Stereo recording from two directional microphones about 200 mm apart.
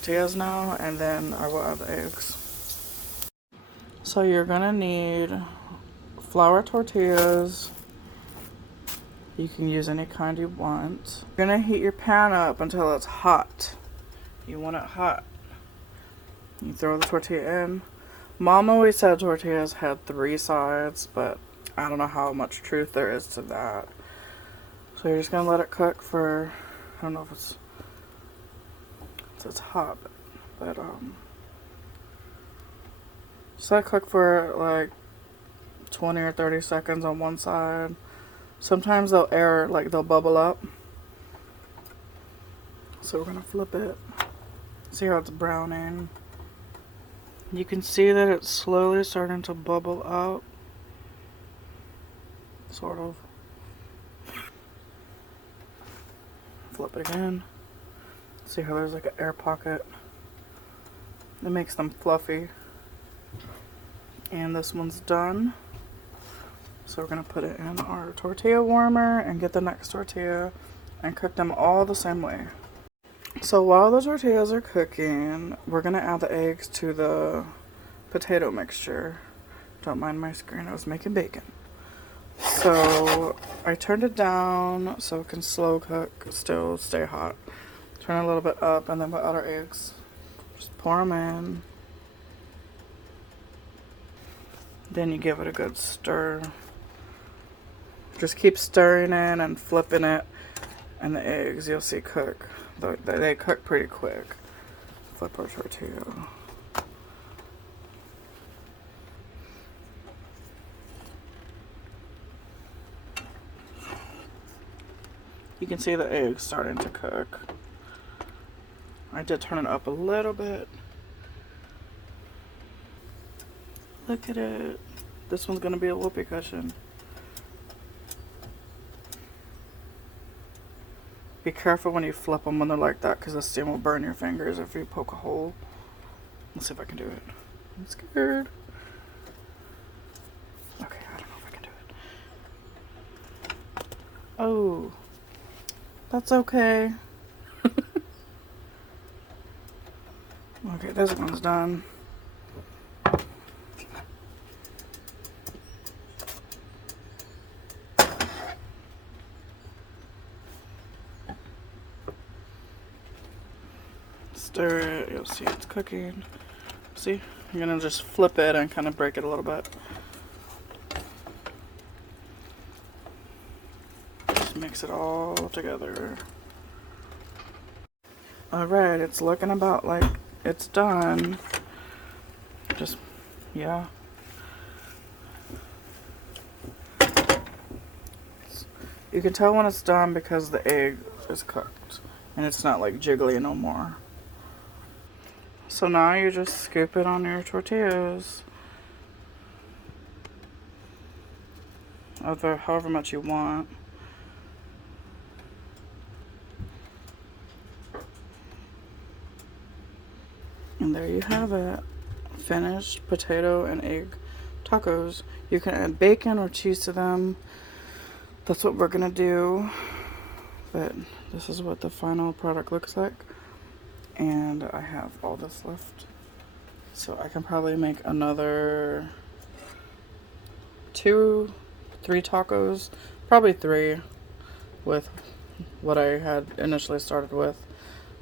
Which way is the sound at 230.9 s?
35° right (ahead or behind).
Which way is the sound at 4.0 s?
30° right (ahead or behind).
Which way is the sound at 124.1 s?
5° right (ahead or behind).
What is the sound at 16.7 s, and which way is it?
Speech, 20° right (ahead or behind).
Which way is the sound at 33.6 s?
20° right (ahead or behind).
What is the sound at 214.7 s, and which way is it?
A woman's voice, 30° right (ahead or behind).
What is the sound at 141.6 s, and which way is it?
Whispering, centre (ahead or behind).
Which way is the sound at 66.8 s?
15° right (ahead or behind).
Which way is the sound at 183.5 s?
5° right (ahead or behind).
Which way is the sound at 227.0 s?
30° right (ahead or behind).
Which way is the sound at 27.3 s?
10° left (ahead or behind).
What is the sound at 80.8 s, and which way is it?
Speech, 15° right (ahead or behind).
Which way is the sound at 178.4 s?
15° right (ahead or behind).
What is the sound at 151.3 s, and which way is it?
Speech, 15° right (ahead or behind).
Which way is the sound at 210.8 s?
20° right (ahead or behind).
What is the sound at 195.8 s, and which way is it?
Speech, 10° right (ahead or behind).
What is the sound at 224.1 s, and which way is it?
A woman's voice, 10° right (ahead or behind).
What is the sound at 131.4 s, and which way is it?
Speech, 5° left (ahead or behind).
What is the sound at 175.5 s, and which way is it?
Speech, 10° left (ahead or behind).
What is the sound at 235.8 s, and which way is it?
A woman's voice, 25° right (ahead or behind).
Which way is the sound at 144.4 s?
5° right (ahead or behind).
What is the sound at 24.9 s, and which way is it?
Speech, 10° right (ahead or behind).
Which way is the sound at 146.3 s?
20° right (ahead or behind).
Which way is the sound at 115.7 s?
5° left (ahead or behind).